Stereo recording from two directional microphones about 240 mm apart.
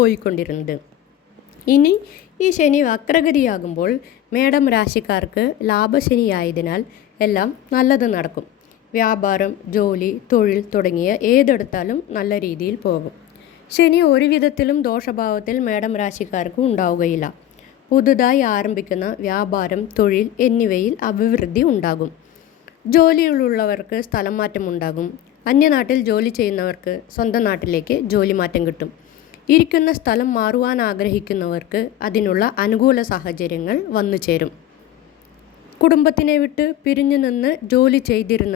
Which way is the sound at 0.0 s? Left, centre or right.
Left.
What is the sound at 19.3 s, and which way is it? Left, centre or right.
A woman's voice, left.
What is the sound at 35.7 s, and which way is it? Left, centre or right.
A woman's voice, left.